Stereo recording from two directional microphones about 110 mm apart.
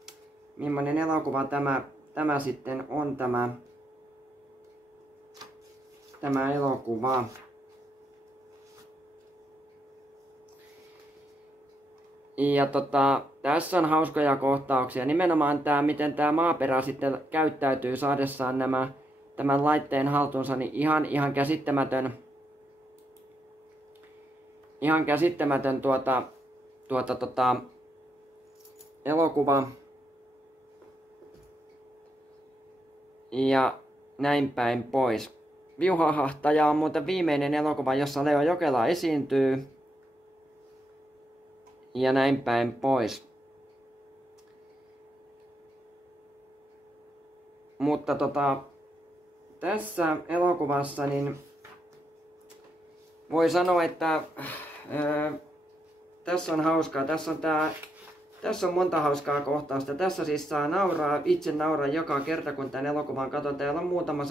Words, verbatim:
millainen elokuva tämä, tämä sitten on tämä, tämä elokuva. Ja tota, tässä on hauskoja kohtauksia. Nimenomaan tämä, miten tämä maaperä sitten käyttäytyy saadessaan nämä, tämän laitteen haltuunsa, niin ihan, ihan käsittämätön, ihan käsittämätön tuota, tuota, tuota, elokuva. Ja näin päin pois. Viuhahtaja on muuten viimeinen elokuva, jossa Leo Jokela esiintyy. Ja näin päin pois. Mutta tota, tässä elokuvassa niin voi sanoa, että ää, tässä on hauskaa. Tässä on, tää, tässä on monta hauskaa kohtausta. Tässä siis saa nauraa, itse nauraa joka kerta kun tämän elokuvan katson. Täällä on muutama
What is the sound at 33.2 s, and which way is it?
Speech, 5° left (ahead or behind).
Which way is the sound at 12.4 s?
15° right (ahead or behind).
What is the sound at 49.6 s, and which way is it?
Speech, 15° right (ahead or behind).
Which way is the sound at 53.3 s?
Centre (ahead or behind).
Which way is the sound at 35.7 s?
15° left (ahead or behind).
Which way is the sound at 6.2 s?
20° right (ahead or behind).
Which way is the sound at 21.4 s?
15° right (ahead or behind).